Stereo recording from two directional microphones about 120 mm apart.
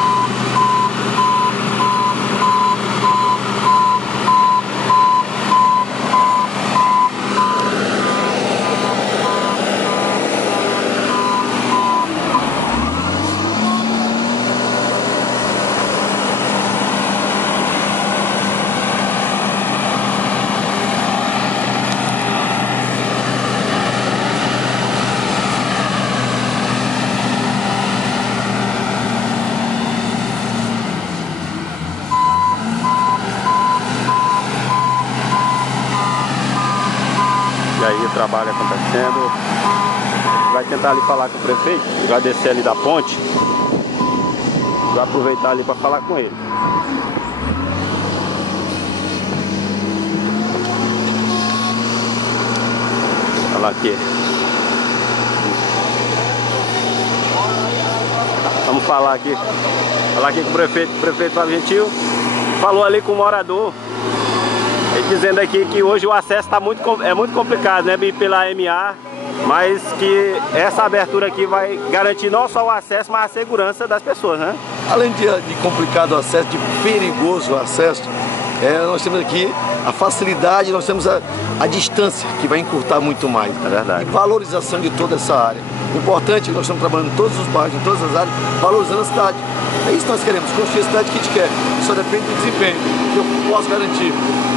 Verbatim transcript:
E aí o trabalho acontecendo. Vai tentar ali falar com o prefeito. Vai descer ali da ponte. Vai aproveitar ali para falar com ele. Olha lá aqui. Vamos falar aqui. Falar aqui com o prefeito. O prefeito Fábio Gentil falou ali com o morador. Ele dizendo aqui que hoje o acesso tá muito, é muito complicado, né, pela M A, mas que essa abertura aqui vai garantir não só o acesso, mas a segurança das pessoas, né? Além de, de complicado o acesso, de perigoso o acesso, é, nós temos aqui a facilidade, nós temos a, a distância, que vai encurtar muito mais. É verdade. E valorização de toda essa área. Importante, nós estamos trabalhando em todos os bairros, em todas as áreas, valorizando a cidade. É isso que nós queremos, construir a cidade que a gente quer. Só depende do desempenho, que eu posso garantir.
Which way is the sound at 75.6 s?
15° left (ahead or behind).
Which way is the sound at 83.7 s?
15° left (ahead or behind).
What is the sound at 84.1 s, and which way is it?
Speech, 5° right (ahead or behind).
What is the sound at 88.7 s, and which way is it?
Speech, centre (ahead or behind).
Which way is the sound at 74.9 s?
5° right (ahead or behind).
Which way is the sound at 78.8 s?
Centre (ahead or behind).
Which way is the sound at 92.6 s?
10° right (ahead or behind).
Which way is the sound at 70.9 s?
15° left (ahead or behind).